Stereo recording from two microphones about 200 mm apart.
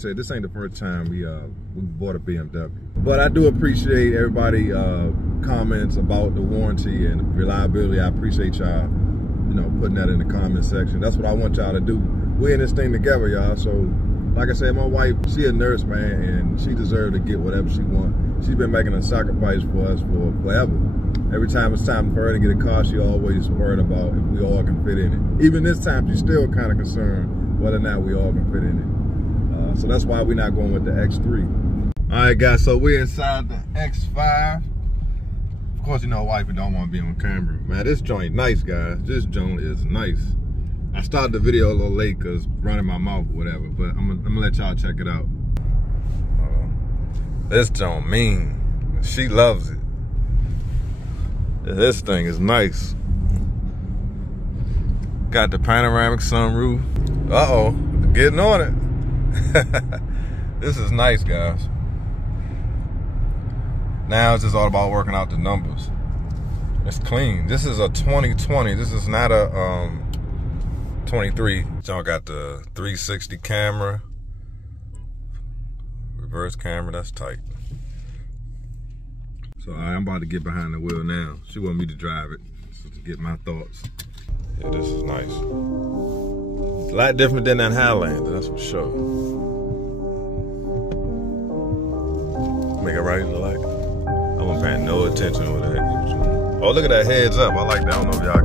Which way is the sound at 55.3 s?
10° right (ahead or behind).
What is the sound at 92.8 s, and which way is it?
Speech, 15° right (ahead or behind).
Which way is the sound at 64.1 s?
20° right (ahead or behind).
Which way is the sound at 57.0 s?
15° right (ahead or behind).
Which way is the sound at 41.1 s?
5° right (ahead or behind).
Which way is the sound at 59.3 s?
10° right (ahead or behind).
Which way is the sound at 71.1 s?
10° right (ahead or behind).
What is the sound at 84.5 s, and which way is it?
Speech, 40° right (ahead or behind).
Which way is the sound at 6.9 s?
10° right (ahead or behind).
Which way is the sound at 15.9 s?
10° right (ahead or behind).